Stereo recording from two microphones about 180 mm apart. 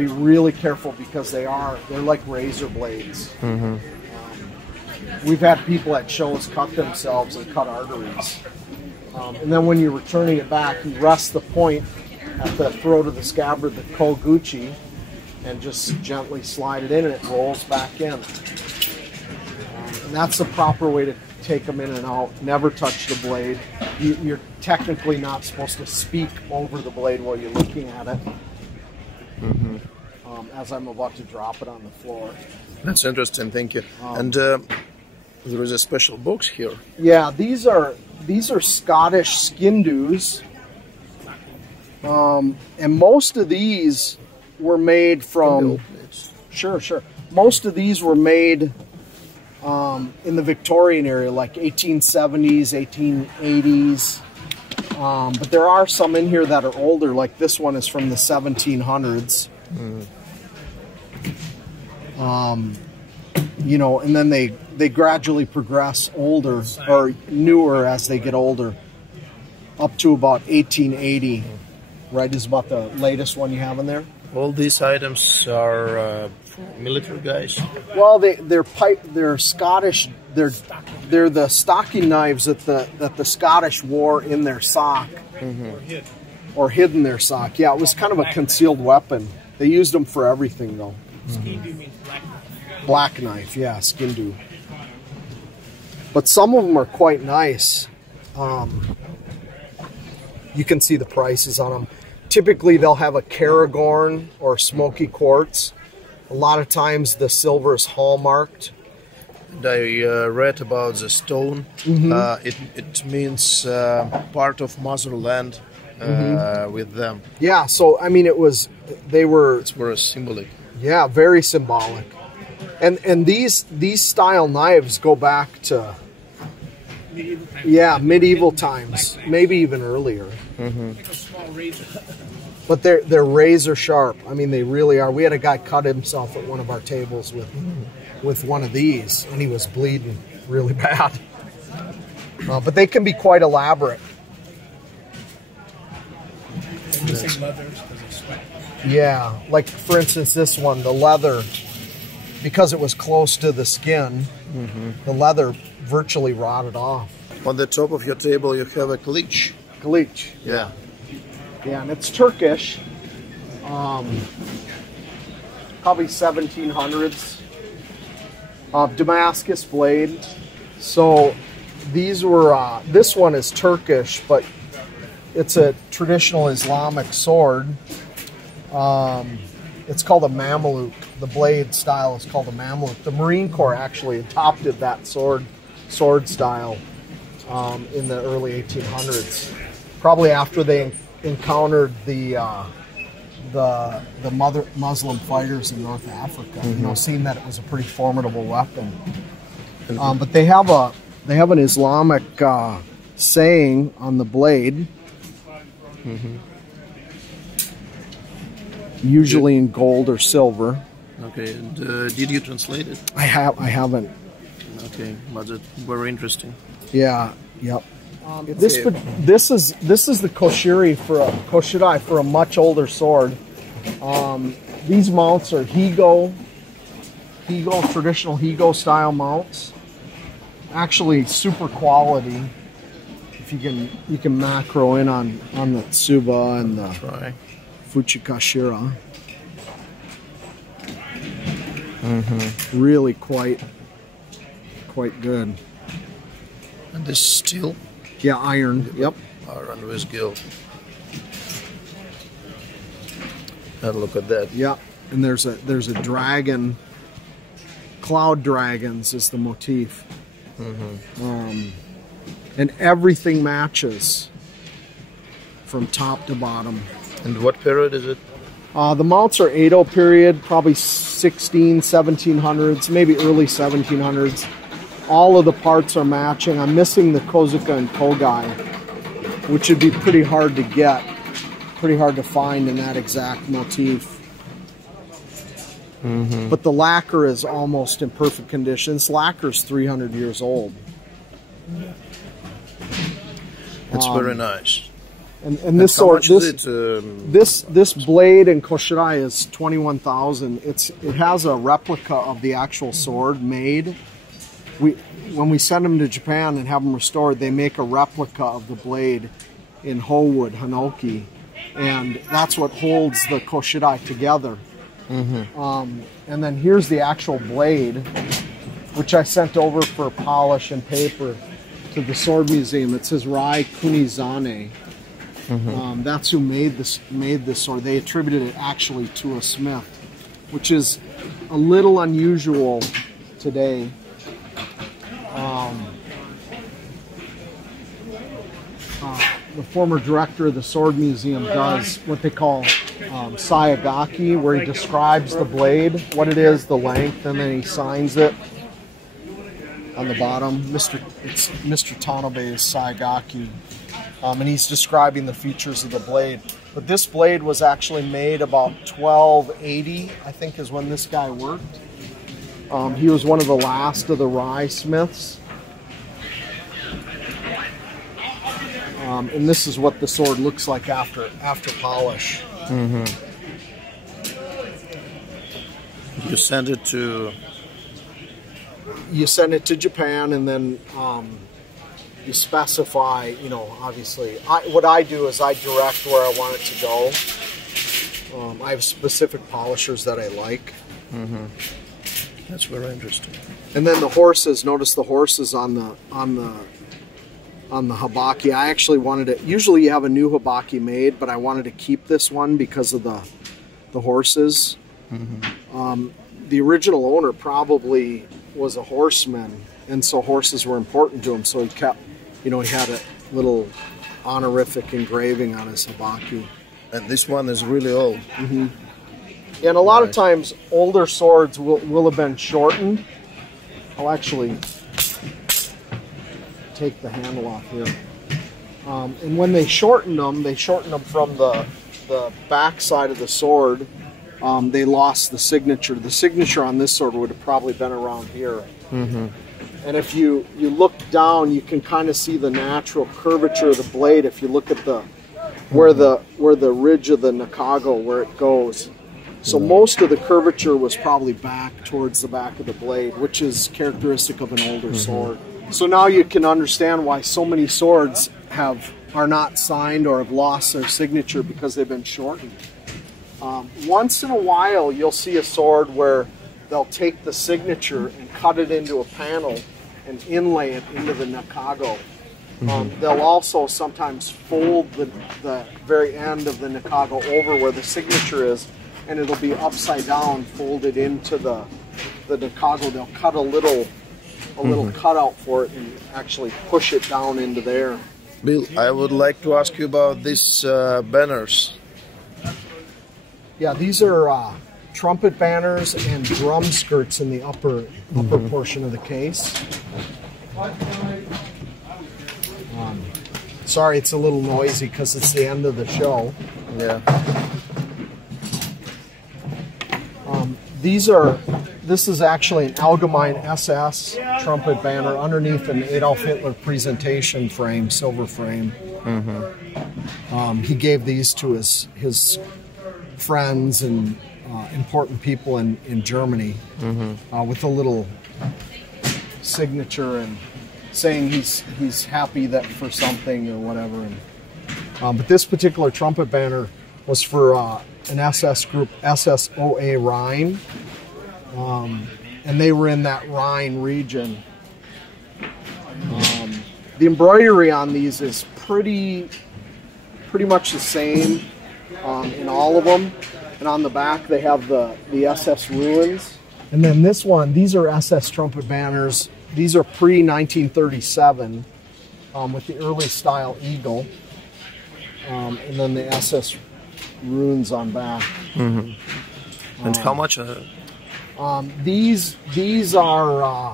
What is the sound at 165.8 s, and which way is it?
Speech, centre (ahead or behind).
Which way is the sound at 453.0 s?
30° left (ahead or behind).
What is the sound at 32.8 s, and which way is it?
Speech, 10° left (ahead or behind).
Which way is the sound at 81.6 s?
Centre (ahead or behind).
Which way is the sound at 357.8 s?
40° left (ahead or behind).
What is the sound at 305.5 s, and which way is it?
Speech, 55° left (ahead or behind).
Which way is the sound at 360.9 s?
35° left (ahead or behind).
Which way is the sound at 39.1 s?
20° left (ahead or behind).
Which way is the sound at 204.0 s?
5° left (ahead or behind).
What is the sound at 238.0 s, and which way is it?
Speech, 60° left (ahead or behind).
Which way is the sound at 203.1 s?
40° left (ahead or behind).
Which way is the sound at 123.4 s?
55° left (ahead or behind).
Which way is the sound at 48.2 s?
45° left (ahead or behind).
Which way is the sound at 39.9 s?
35° left (ahead or behind).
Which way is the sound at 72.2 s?
35° left (ahead or behind).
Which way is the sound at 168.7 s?
Centre (ahead or behind).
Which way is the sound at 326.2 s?
25° left (ahead or behind).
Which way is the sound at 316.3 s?
Centre (ahead or behind).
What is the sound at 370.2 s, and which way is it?
Speech, 5° left (ahead or behind).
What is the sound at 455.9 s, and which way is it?
Speech, centre (ahead or behind).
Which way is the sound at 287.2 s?
40° left (ahead or behind).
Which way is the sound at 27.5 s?
Centre (ahead or behind).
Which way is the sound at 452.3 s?
Centre (ahead or behind).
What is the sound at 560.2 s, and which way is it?
Speech, 65° left (ahead or behind).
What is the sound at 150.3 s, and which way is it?
Speech, 45° left (ahead or behind).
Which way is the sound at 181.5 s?
25° left (ahead or behind).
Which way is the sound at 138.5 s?
55° left (ahead or behind).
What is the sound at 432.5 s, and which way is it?
A man's voice, centre (ahead or behind).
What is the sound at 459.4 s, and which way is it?
Speech, 55° left (ahead or behind).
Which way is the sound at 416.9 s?
15° left (ahead or behind).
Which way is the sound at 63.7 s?
50° left (ahead or behind).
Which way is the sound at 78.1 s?
25° left (ahead or behind).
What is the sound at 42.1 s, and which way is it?
Speech, 60° left (ahead or behind).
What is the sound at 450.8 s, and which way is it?
Speech, 35° left (ahead or behind).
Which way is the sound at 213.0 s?
40° left (ahead or behind).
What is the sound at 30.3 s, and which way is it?
Speech, centre (ahead or behind).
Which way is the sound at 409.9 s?
60° left (ahead or behind).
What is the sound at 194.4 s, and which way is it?
Speech, 20° left (ahead or behind).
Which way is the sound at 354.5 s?
40° left (ahead or behind).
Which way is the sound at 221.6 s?
Centre (ahead or behind).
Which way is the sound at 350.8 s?
25° left (ahead or behind).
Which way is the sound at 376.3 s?
10° right (ahead or behind).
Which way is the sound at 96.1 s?
Centre (ahead or behind).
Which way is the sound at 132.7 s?
Centre (ahead or behind).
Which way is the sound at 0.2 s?
5° left (ahead or behind).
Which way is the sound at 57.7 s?
40° left (ahead or behind).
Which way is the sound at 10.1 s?
5° left (ahead or behind).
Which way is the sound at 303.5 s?
55° left (ahead or behind).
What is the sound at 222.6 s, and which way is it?
Speech, 5° left (ahead or behind).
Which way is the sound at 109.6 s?
10° left (ahead or behind).